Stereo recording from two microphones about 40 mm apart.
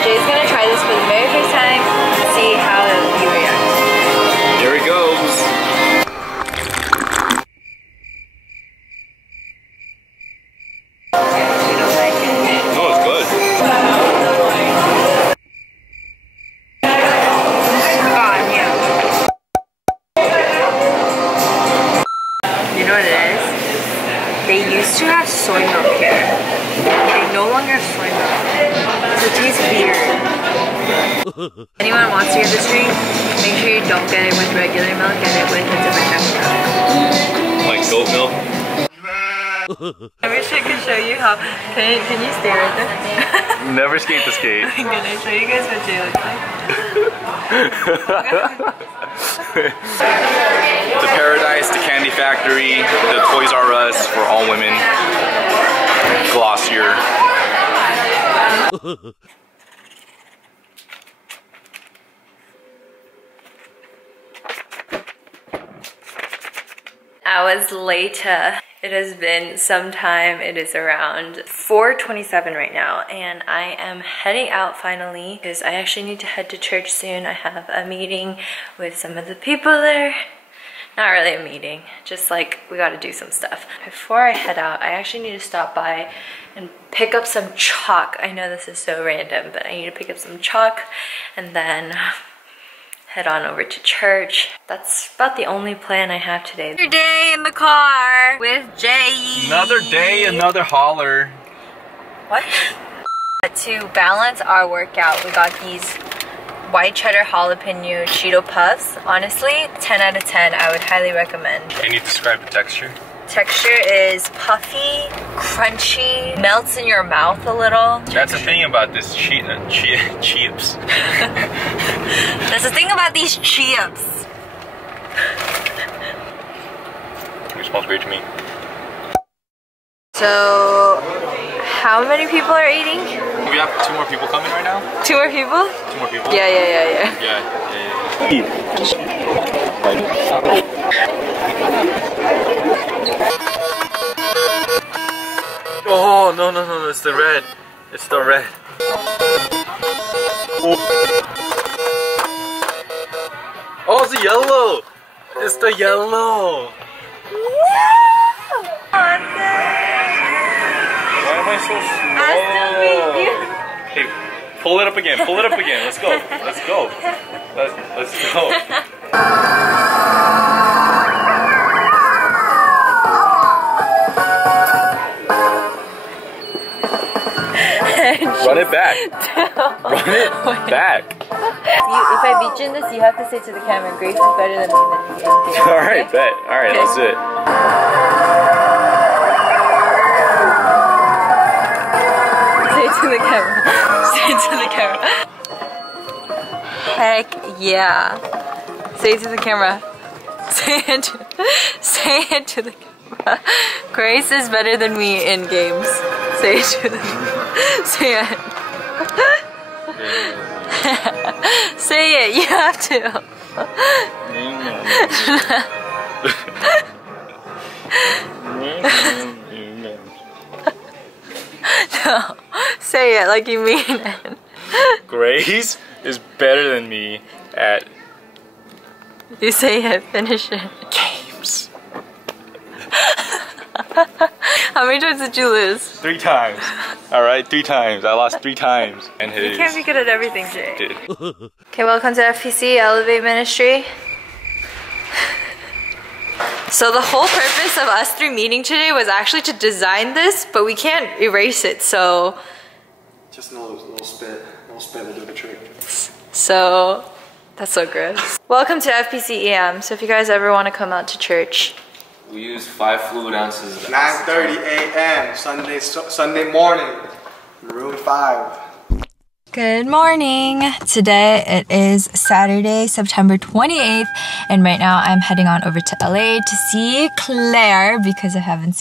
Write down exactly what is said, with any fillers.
Jay's gonna try this for the very first time, see how he reacts. Here he goes. You don't like it? No, it's good. Gone, yeah. You know what it is? They used to have soy milk here. They no longer have soy milk. So it tastes weird. Anyone wants to get this drink, make sure you don't get it with regular milk, get it with a different type of milk. Like goat milk? I wish I could show you how. Can you, can you stay right there? Never skate the skate. I'm gonna show you guys what Jay looks like. The Paradise, the Candy Factory, the Toys R Us for all women. Glossier. Hours later, it has been some time. It is around four twenty-seven right now, and I am heading out finally because I actually need to head to church soon. I have a meeting with some of the people there. Not really a meeting, just like we gotta do some stuff. Before I head out, I actually need to stop by and pick up some chalk. I know this is so random, but I need to pick up some chalk and then head on over to church. That's about the only plan I have today. Another day in the car with Jay. Another day, another holler. What? To balance our workout, we got these white cheddar jalapeno Cheeto Puffs. Honestly, ten out of ten, I would highly recommend. Can you describe the texture? Texture is puffy, crunchy, melts in your mouth a little. That's the thing about this che uh, che chips. That's the thing about these chips. It smells weird to me. So, how many people are eating? We have two more people coming right now. Two more people? Two more people. Yeah, yeah, yeah, yeah. Yeah, yeah, yeah. Oh, no, no, no, no, it's the red. It's the red. Oh, oh it's the yellow. It's the yellow. Why am I so slow? Hey, pull it up again. Pull it up again. Let's go. Let's go. Let's, let's go. Run it back. Run it back. You, if I beat you in this, you have to say to the camera, Grace is better than me than you. Alright, okay? Bet. Alright, let's do it. Say it to the camera. Say it to the camera. Heck yeah. Say it to the camera. Say it to, say it to the camera. Grace is better than me in games. Say it to the Say it. Say it, you have to. No, say it like you mean it. Grace is better than me at... You say it, finish it. Games. How many times did you lose? Three times. Alright, three times. I lost three times. And his... You can't be good at everything, Jay. Okay, welcome to F P C Elevate Ministry. So the whole purpose of us three meeting today was actually to design this, but we can't erase it, so... Just a little, little spit. A little spit will do the trick. So... That's so gross. Welcome to F P C E M. So if you guys ever want to come out to church... We use five fluid ounces. nine thirty A M Sunday Sunday morning, room five. Good morning. Today it is Saturday, September twenty-eighth, and right now I'm heading on over to L A to see Claire because I haven't seen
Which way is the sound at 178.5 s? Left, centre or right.
Centre.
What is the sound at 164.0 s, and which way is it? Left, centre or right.
Speech, centre.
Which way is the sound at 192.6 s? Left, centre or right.
Left.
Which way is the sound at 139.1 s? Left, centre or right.
Centre.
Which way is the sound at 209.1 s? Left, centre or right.
Centre.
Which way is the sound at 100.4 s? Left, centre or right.
Right.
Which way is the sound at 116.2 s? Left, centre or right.
Centre.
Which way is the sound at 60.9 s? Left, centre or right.
Centre.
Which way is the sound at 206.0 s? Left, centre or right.
Centre.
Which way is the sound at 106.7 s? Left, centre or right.
Centre.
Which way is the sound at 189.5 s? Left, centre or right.
Centre.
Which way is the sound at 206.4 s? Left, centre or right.
Centre.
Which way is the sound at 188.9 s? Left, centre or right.
Centre.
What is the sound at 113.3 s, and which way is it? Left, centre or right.
A man's voice, centre.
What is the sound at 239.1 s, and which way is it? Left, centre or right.
Speech, centre.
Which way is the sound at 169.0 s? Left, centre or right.
Right.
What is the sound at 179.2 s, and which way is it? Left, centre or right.
Speech, left.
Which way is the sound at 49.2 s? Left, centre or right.
Left.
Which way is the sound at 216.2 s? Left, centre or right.
Centre.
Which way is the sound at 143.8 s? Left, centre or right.
Centre.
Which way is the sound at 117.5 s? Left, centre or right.
Centre.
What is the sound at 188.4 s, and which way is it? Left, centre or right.
Music, centre.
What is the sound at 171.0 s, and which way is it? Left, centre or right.
Music, right.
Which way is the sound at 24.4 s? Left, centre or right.
Centre.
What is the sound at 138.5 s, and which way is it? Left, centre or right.
Speech, centre.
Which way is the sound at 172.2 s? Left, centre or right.
Right.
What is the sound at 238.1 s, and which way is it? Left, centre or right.
Speech, right.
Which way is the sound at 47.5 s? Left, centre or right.
Left.